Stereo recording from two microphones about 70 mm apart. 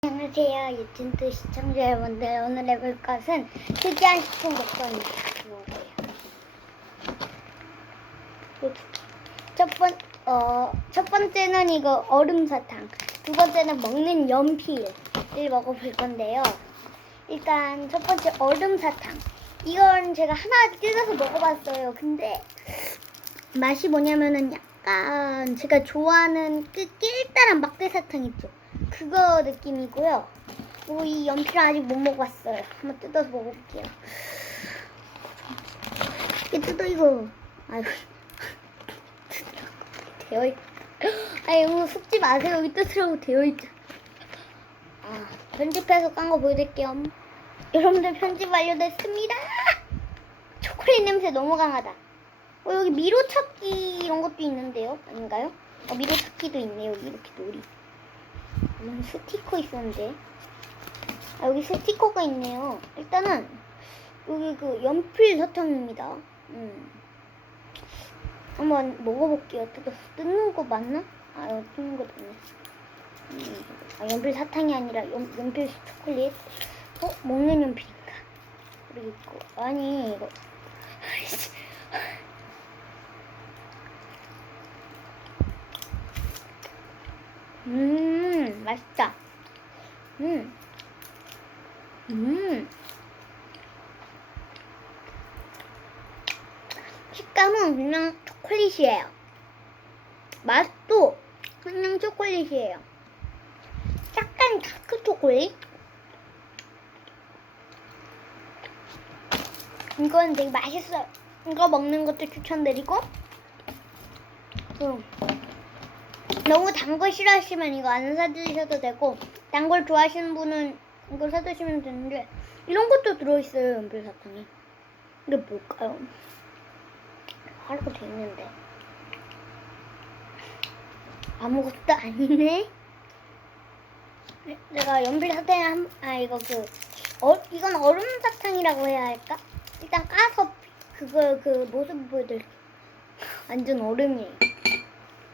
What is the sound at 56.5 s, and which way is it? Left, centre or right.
A child's voice, centre.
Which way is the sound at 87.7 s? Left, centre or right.
Centre.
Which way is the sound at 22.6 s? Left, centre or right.
Centre.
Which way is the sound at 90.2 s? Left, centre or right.
Right.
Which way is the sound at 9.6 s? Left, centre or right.
Left.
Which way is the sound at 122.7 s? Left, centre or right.
Centre.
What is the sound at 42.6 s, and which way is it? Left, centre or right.
Speech, centre.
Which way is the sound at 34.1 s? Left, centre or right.
Centre.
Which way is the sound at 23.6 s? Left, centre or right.
Centre.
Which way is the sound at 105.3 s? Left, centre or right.
Centre.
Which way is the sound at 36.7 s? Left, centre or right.
Centre.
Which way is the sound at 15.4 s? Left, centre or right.
Centre.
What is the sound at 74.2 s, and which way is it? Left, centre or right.
Speech, centre.